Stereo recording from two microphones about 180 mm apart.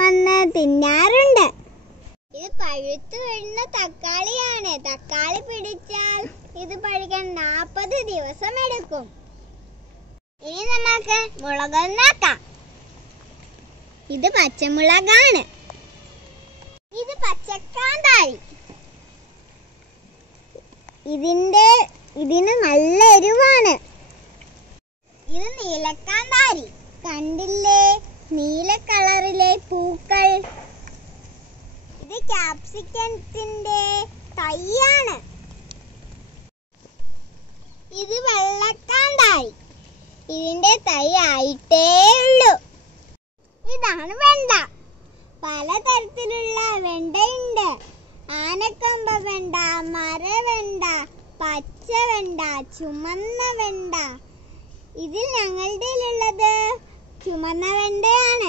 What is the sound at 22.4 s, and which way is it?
A child's voice, 60° left (ahead or behind).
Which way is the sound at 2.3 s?
55° right (ahead or behind).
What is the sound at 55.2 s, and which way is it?
A child's voice, 35° right (ahead or behind).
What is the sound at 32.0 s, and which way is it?
A child's voice, 15° left (ahead or behind).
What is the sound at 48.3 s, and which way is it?
A child's voice, 30° right (ahead or behind).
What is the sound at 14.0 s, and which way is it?
A child's voice, 65° right (ahead or behind).